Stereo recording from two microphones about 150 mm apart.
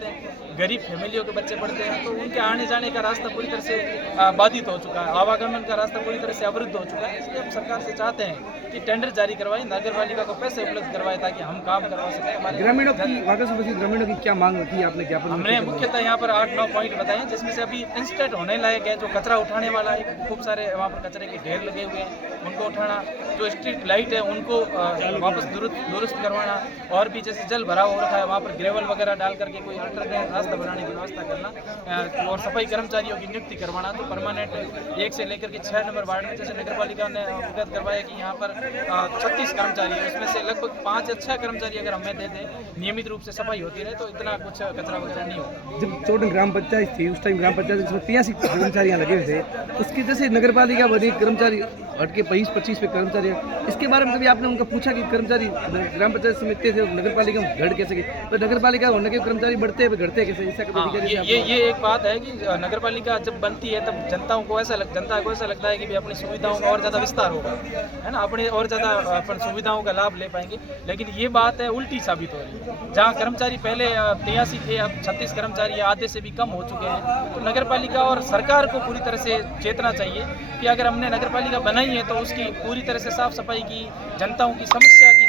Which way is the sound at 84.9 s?
5° left (ahead or behind).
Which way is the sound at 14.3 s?
90° right.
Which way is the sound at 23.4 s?
10° left (ahead or behind).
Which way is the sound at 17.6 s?
10° left (ahead or behind).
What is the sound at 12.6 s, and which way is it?
Speech, 90° right.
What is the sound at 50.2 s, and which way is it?
A man's voice, 90° right.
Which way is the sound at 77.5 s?
5° left (ahead or behind).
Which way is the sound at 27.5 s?
5° left (ahead or behind).